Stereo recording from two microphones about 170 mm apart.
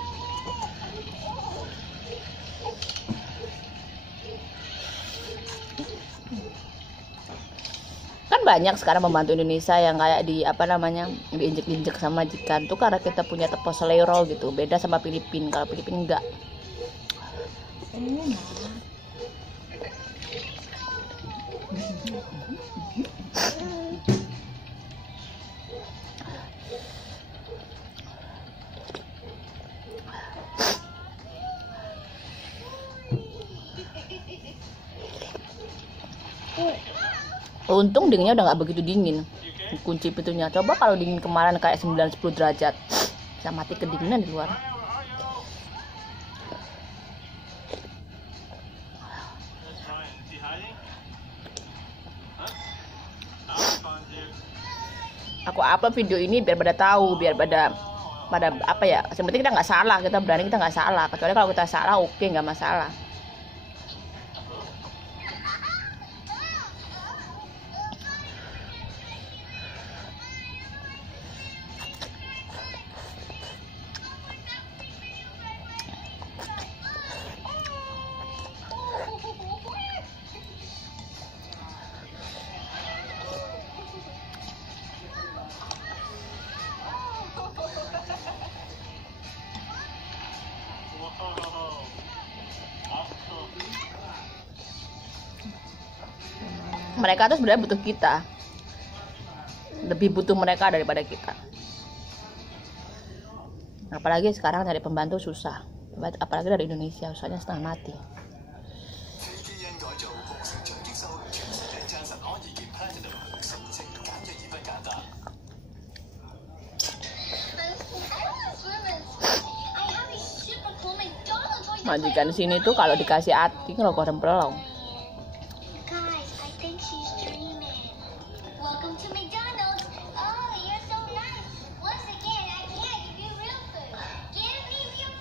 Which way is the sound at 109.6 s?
60° left (ahead or behind).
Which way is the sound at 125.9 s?
60° left (ahead or behind).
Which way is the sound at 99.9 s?
Centre (ahead or behind).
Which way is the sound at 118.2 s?
55° left (ahead or behind).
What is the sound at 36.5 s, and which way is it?
Splash, 60° left (ahead or behind).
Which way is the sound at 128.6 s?
60° left (ahead or behind).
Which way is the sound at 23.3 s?
Centre (ahead or behind).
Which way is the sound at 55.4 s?
Centre (ahead or behind).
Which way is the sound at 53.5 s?
Centre (ahead or behind).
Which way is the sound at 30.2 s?
5° left (ahead or behind).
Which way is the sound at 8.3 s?
Centre (ahead or behind).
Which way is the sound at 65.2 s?
60° left (ahead or behind).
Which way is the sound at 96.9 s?
Centre (ahead or behind).